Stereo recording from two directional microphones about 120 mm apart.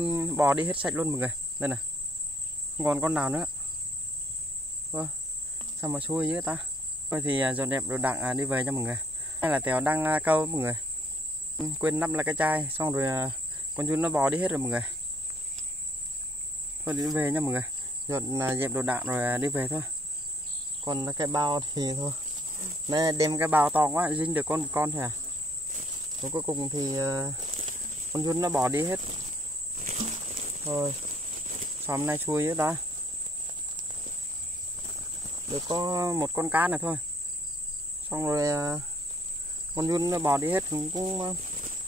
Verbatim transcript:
bò đi hết sạch luôn mọi người. Đây này, không còn con nào nữa. Vâng, sao mà xui dữ ta. Thôi thì dọn dẹp đồ đạc đi về cho mọi người. Đây là Tèo đang câu mọi người. Quên nắp là cái chai, xong rồi con chun nó bò đi hết rồi mọi người. Thôi đi về nha mọi người. Dọn dẹp đồ đạc rồi đi về thôi. Còn cái bao thì thôi. Đây, đem cái bao to quá, dính được con một con thôi à. Rồi cuối cùng thì uh, con chun nó bỏ đi hết. Thôi, sao hôm nay xui vậy ta. Được có một con cá này thôi. Xong rồi uh, con chun nó bỏ đi hết cũng, cũng uh,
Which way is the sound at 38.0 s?
20° right (ahead or behind).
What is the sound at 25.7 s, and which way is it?
Cricket, 90° right.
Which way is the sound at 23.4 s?
15° right (ahead or behind).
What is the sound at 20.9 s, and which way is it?
Cricket, 35° right (ahead or behind).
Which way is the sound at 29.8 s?
75° right (ahead or behind).